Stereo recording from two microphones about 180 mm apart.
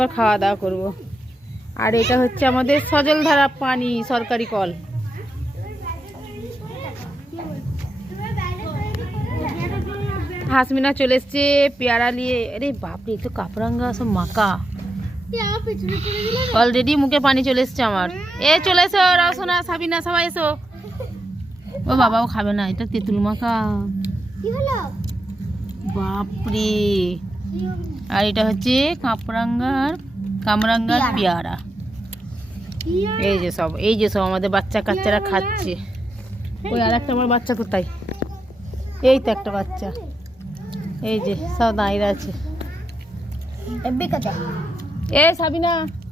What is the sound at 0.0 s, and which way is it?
A woman's voice, 5° left (ahead or behind).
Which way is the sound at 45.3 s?
25° left (ahead or behind).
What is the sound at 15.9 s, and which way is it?
Speech, 35° right (ahead or behind).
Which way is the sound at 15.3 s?
20° right (ahead or behind).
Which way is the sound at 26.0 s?
Centre (ahead or behind).